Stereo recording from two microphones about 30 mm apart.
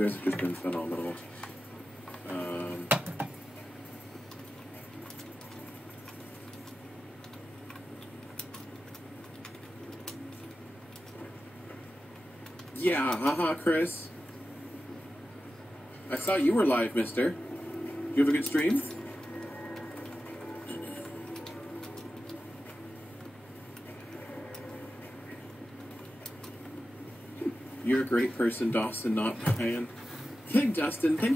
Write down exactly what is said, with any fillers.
It's just been phenomenal. Um, yeah, haha, Chris. I saw you were live, mister. You have a good stream? You're a great person, Dawson, not Ryan. Thank Dustin. Thank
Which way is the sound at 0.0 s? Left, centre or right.
Left.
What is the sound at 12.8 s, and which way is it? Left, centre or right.
Speech, left.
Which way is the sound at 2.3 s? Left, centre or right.
Left.